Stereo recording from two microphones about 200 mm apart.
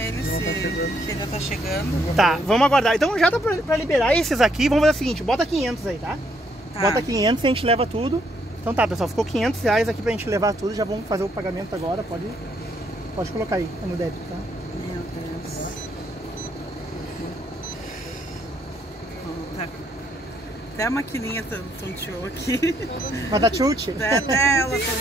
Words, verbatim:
Ele se, se ainda tá chegando. Tá, vamos aguardar. Então já tá pra, pra liberar esses aqui. Vamos fazer o seguinte, bota quinhentos aí, tá? Tá. Bota quinhentos e a gente leva tudo. Então tá, pessoal, ficou quinhentos reais aqui pra gente levar tudo. Já vamos fazer o pagamento agora, pode, pode colocar aí no débito, tá? Meu Deus. Tá. Até a maquininha tonteou aqui. Mas tá chute? Até ela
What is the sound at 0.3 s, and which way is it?
Music, 50° left (ahead or behind).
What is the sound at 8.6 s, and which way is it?
Speech, 5° right (ahead or behind).